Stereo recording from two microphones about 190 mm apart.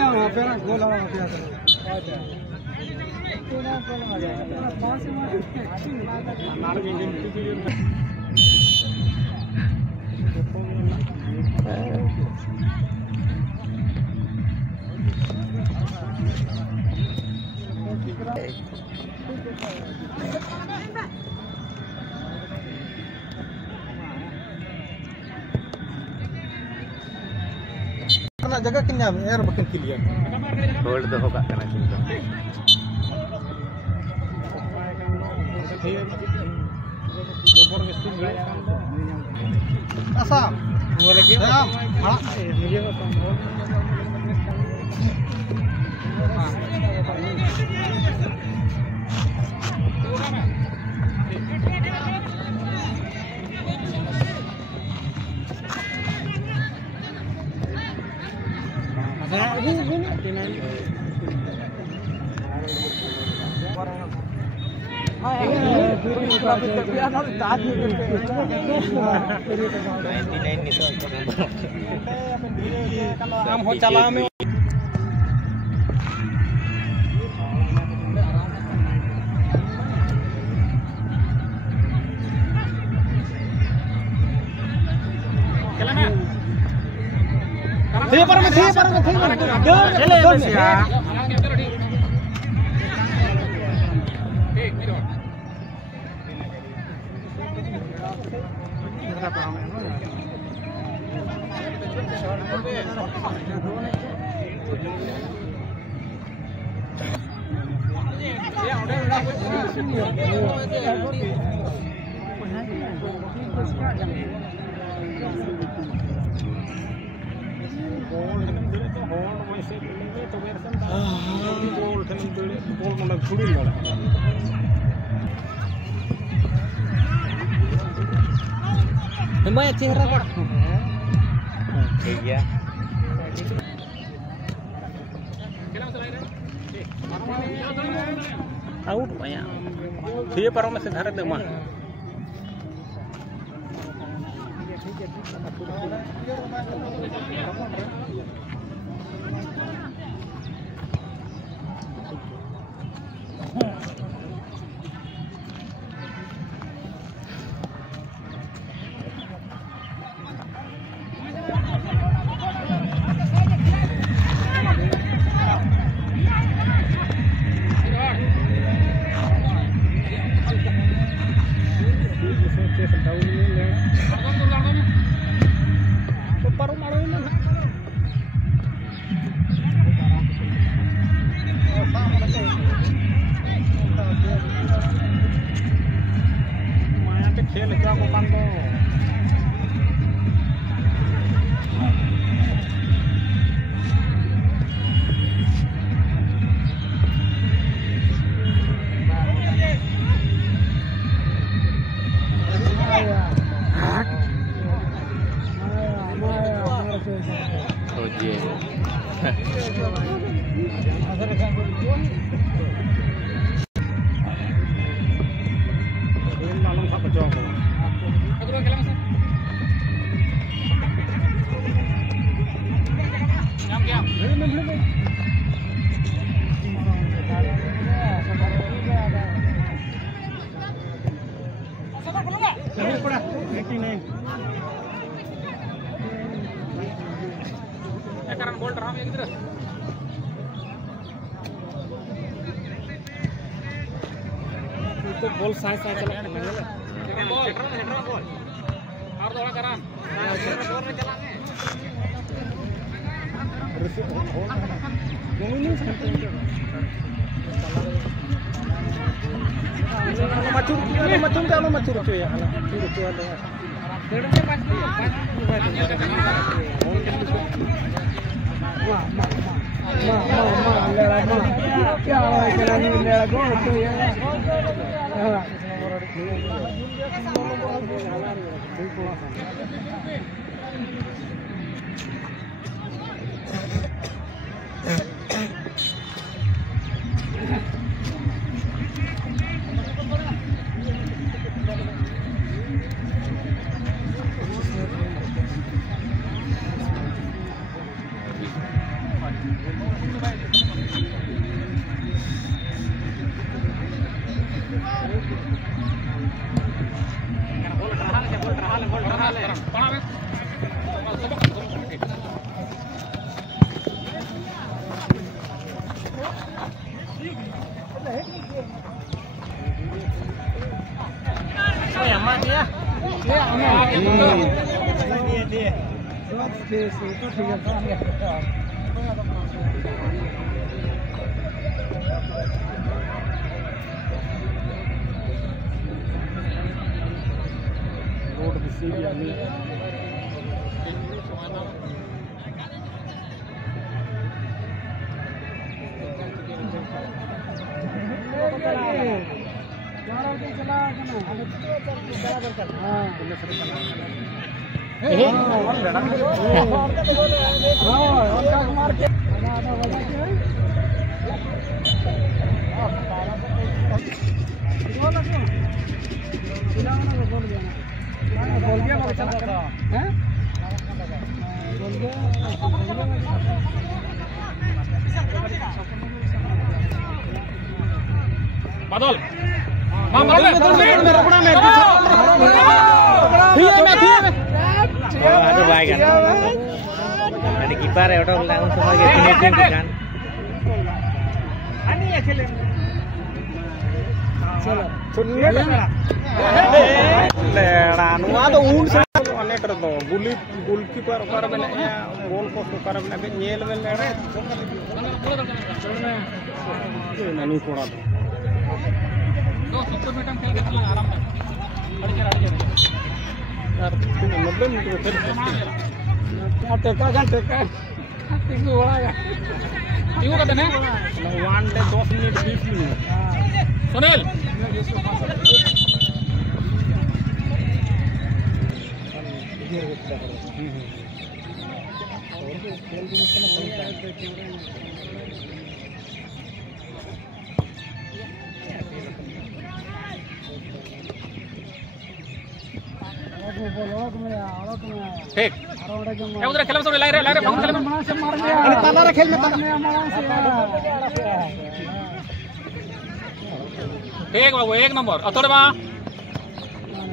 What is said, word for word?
जगह किन्या यार बकन clear hold दो होगा करना चाहिए ऐसा वो लगे हां मुझे हम हो चला में चला ना थे पर में थे पर में थे चले बस यार ठीक मेरे कितना काम है ना Banyak cihara kok. Iya. Out banyak. Dia parang masih harap deh mah. खेल क्या को पान दो बोल रहा हूँ तो बॉल साइज साइज चला बॉल सेंटर सेंटर बॉल और थोड़ा करान सेंटर बॉल में चलाने नहीं macur macam macam kalau macur tu ya kalau macur tu ada dernya pasti wah ma ma ma ma lera ma क्या jalan lera go tu ya road BC बोल गया बोल चला हैं बोल गया बादल मां बोल मेरा अपना मैच ठीक है मैं ठीक है aduh baik kan dari kiper ya udah langsung semua finishing kan ani ya chale चलो सुनने लेड़ा नुआ तो उन से अनेक तो गुली गोलकीपर ओकर में या गोल पोस्ट ओकर में के नेल में लेड़े ननु कोड़ा दो सुपर मेटन खेल के आराम से अड़ी के अड़ी यार नब्बे मिनट फिर टेका का टेका टिंगू बड़ा है टिंगू कहते हैं वन डे दस मिनट बीस मिनट सुनील ठीक क्या उधर खेल में सब लाई रे लाई रे फोन खेल में मार से मार दिया अरे ताला रे खेल में ताला ठीक बाबू एक नंबर अतोड़े बा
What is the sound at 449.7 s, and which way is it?
Speech, 40° right (ahead or behind).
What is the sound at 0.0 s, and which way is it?
Speech, 60° right (ahead or behind).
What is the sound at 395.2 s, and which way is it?
Speech, 15° right (ahead or behind).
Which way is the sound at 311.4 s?
Centre (ahead or behind).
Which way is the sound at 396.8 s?
10° right (ahead or behind).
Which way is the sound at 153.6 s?
25° right (ahead or behind).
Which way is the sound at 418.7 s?
55° right (ahead or behind).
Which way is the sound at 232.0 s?
25° left (ahead or behind).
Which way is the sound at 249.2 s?
65° left (ahead or behind).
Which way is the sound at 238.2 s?
10° left (ahead or behind).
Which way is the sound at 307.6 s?
50° left (ahead or behind).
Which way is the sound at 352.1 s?
30° left (ahead or behind).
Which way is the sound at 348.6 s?
45° right (ahead or behind).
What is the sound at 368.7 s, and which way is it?
Speech, 40° right (ahead or behind).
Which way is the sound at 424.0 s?
25° left (ahead or behind).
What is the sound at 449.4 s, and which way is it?
Speech, 25° right (ahead or behind).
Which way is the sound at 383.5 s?
30° right (ahead or behind).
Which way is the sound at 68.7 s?
30° right (ahead or behind).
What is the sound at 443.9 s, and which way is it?
Speech, 15° right (ahead or behind).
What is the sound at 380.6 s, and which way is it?
Speech, 50° right (ahead or behind).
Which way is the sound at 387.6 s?
45° left (ahead or behind).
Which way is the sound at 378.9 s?
45° left (ahead or behind).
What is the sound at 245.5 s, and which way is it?
Speech, 30° left (ahead or behind).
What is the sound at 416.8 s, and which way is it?
Speech, 35° right (ahead or behind).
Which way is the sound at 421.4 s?
50° right (ahead or behind).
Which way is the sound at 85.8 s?
10° left (ahead or behind).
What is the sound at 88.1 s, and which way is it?
A man's voice, 45° right (ahead or behind).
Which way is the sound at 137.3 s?
55° left (ahead or behind).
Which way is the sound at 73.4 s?
45° right (ahead or behind).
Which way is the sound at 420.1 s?
65° left (ahead or behind).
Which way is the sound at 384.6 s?
45° right (ahead or behind).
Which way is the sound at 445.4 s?
Centre (ahead or behind).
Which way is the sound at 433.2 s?
15° left (ahead or behind).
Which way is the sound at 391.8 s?
50° left (ahead or behind).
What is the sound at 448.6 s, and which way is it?
Speech, 45° right (ahead or behind).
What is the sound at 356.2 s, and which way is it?
Speech, 35° right (ahead or behind).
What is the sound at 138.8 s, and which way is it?
A man's voice, centre (ahead or behind).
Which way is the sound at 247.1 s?
65° left (ahead or behind).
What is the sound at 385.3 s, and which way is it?
Speech, 45° left (ahead or behind).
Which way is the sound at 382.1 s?
55° right (ahead or behind).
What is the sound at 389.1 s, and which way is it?
Speech, 45° left (ahead or behind).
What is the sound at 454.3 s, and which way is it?
Speech, 30° left (ahead or behind).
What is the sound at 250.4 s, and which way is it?
Speech, 60° left (ahead or behind).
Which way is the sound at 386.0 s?
45° right (ahead or behind).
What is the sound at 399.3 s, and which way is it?
Speech, 10° left (ahead or behind).